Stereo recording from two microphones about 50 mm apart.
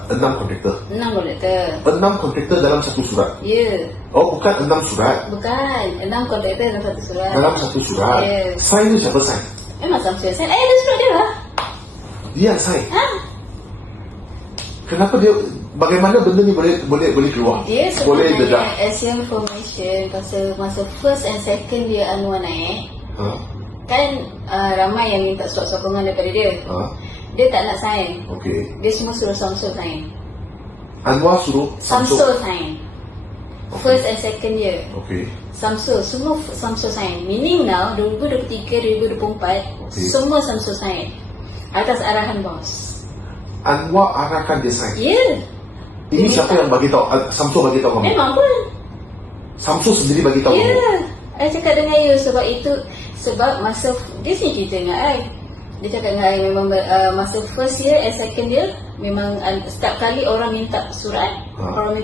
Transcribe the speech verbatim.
Enam kontraktor. Enam kontraktor. Enam kontraktor dalam satu surat. Ya. Yeah. Oh, bukan enam surat. Bukan, enam kontraktor dalam satu surat. Dalam satu surat. Ya. Yeah. Sign itu siapa sign? Memang Samsul sign. Eh, dia surat dia lah. Dia sign. Ha? Kenapa dia? Bagaimana benda ni boleh boleh boleh keluar? Dia boleh dedak. Asian information pasal masa first and second dia anuan naik. Ha? Kan uh, ramai yang minta surat sokongan daripada dia. Ha? Dia tak nak sign. Okey. Dia semua suruh Samsul sign. Anwar suruh Samsul, Samsul sign. Okay. First and second year. Okey. Samsul semua Samsul sign. Meaning now dua ribu dua puluh tiga dua ribu dua puluh empat okay. Semua Samsul sign atas arahan bos. Anwar arahkan dia sign. Ya. Yeah. Ini dia siapa yang bagi tahu? Samsul bagi tahu kamu? Memang pun. Samsul sendiri bagi tahu yeah. kamu? Ya. Saya cakap dengan you sebab itu sebab masa dia sini cerita dengan saya. Dia cakap dengan saya memang uh, masa first year and second year memang uh, setiap kali orang minta surat, ha. orang minta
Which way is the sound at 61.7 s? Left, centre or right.
Left.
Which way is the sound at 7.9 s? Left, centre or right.
Left.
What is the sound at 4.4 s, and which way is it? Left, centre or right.
A man's voice, left.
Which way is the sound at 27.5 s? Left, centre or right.
Left.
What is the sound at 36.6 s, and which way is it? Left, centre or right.
A woman's voice, left.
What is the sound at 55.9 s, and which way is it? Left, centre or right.
A woman's voice, left.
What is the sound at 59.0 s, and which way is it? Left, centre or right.
Speech, left.